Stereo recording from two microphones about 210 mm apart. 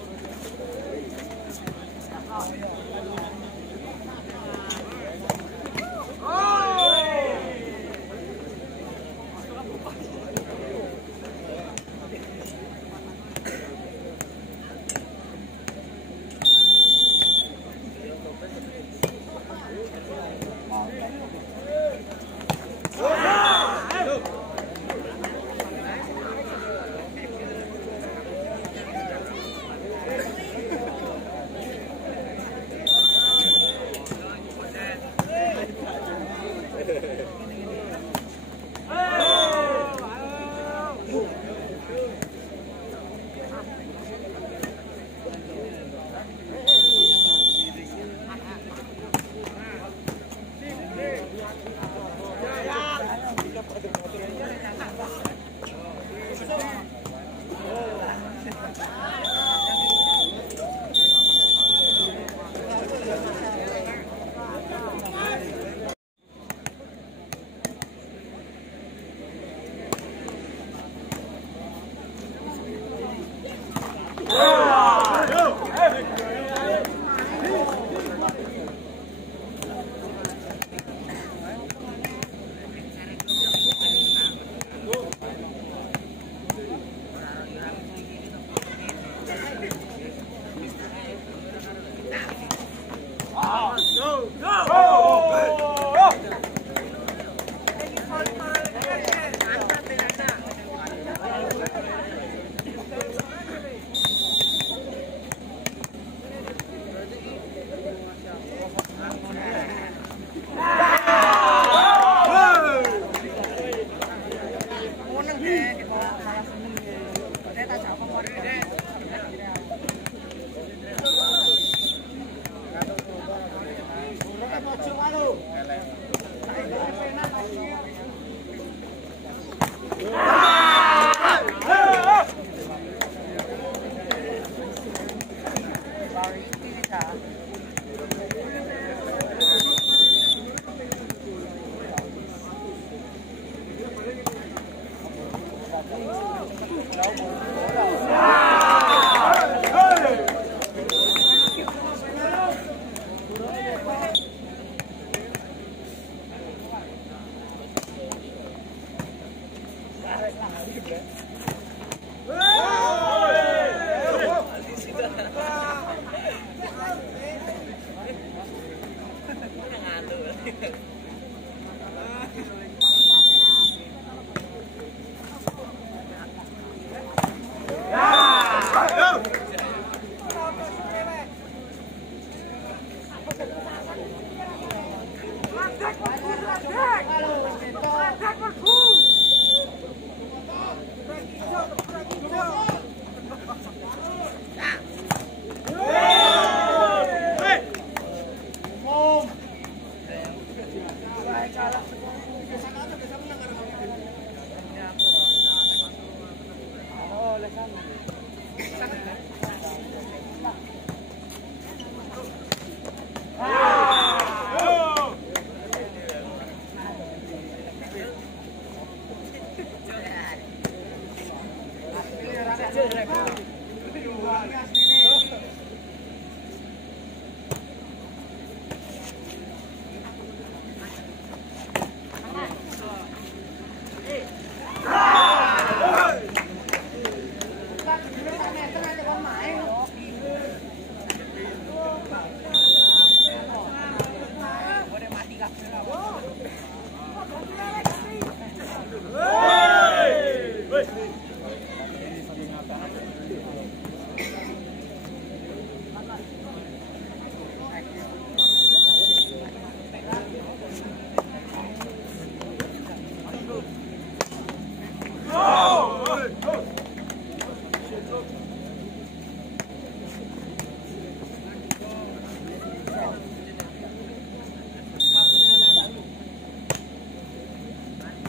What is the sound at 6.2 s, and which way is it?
Smoke detector, 10° right (ahead or behind).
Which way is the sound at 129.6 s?
Centre (ahead or behind).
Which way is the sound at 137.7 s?
50° right (ahead or behind).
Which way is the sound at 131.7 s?
5° right (ahead or behind).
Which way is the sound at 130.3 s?
Centre (ahead or behind).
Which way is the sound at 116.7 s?
45° right (ahead or behind).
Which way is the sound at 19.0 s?
40° right (ahead or behind).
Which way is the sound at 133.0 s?
25° right (ahead or behind).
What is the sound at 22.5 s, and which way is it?
Basketball bounce, centre (ahead or behind).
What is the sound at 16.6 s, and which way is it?
Smoke detector, 20° left (ahead or behind).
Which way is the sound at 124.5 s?
40° left (ahead or behind).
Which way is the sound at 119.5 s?
50° right (ahead or behind).